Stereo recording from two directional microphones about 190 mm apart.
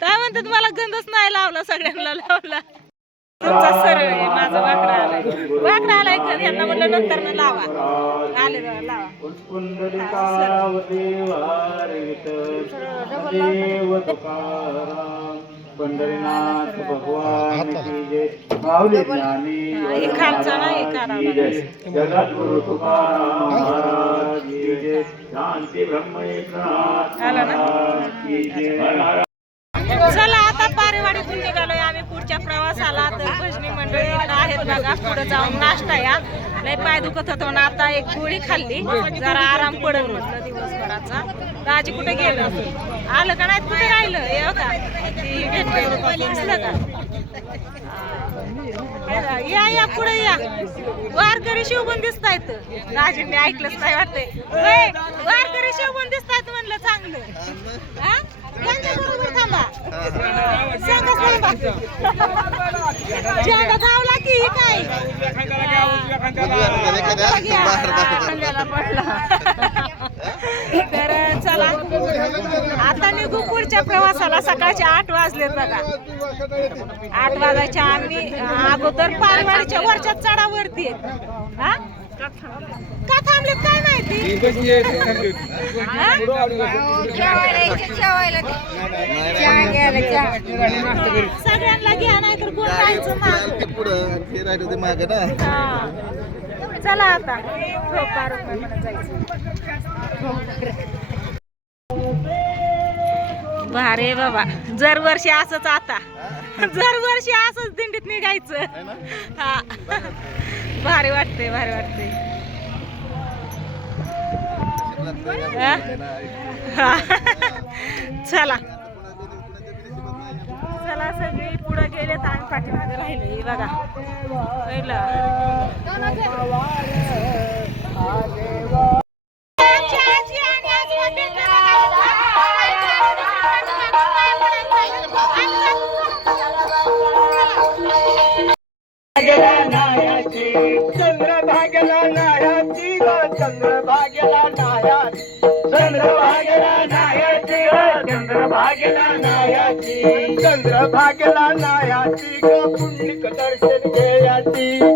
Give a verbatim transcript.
काय म्हणतात मला गंधच नाही लावला सगळ्यांना लावला तुमचा सरळ आहे माझा वाकडा आलाय वाकडा आलाय घर यांना म्हणलं नंतर न लावा आले लावा पंढरीनाथ भगवान की जय माऊली ज्ञानी जगद्गुरु तुकाराम महाराज की जय शांती ब्रह्म एकनाथ की जय। चला आता पारेवाडीतून निघालोय आम्ही पुढच्या प्रवासाला तर भजनी मंडळी आहेत बघा पुढे जाऊन नाश्ता या लय पाय दुखत होतो ना आता एक गोळी खाल्ली जरा आराम पडेल म्हटलं दिवसभराचा दाजी कुठे गेलं आलं का नाही कुठे राहिलं हे का दिसलं का या या पुढे या वारकरी शिवबन दिसतायत दाजींनी ऐकलंच नाही वाटतंय वारकरी शिवबन दिसतायत म्हणलं चांगलं हा त्यांच्या बरोबर थांबा सांगा सांगा जेवढा गावला की काय तर चला आता निघू पुढच्या प्रवासाला सकाळचे आठ वाजलेत बघा आठ वाजायच्या आम्ही अगोदर पारेवाडीच्या वरच्या चढावरती हा का थांबलेत काय माहिती सगळ्यांना घ्या नाही तर कोण राहायचं मागे ना चला आता भारे बाबा दरवर्षी असंच आता दरवर्षी असंच दिंडीत निघायचं हा भारी वाटते भारी वाटते चला चला सगळी पुढे गेलेत आणि पाठीमागे राहिले बघा चंद्रभागेला नायाची चंद्रभागेला नायाची चंद्रभागेला नायाची चंद्रभागेला नायाची चंद्रभागेला नायाची ग पुण्यक दर्शन घ्यायची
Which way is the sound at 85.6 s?
10° right (ahead or behind).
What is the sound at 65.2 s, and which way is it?
Speech, 40° right (ahead or behind).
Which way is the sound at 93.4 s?
30° right (ahead or behind).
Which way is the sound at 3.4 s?
10° right (ahead or behind).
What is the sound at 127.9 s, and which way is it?
Clip-clop, 25° left (ahead or behind).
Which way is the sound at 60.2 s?
40° right (ahead or behind).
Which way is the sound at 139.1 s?
35° left (ahead or behind).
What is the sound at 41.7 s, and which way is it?
Speech, centre (ahead or behind).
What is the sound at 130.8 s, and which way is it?
Music, 35° right (ahead or behind).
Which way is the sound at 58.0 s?
25° right (ahead or behind).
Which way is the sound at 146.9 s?
65° left (ahead or behind).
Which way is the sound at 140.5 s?
55° left (ahead or behind).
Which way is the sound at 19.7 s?
Centre (ahead or behind).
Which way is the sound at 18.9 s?
15° right (ahead or behind).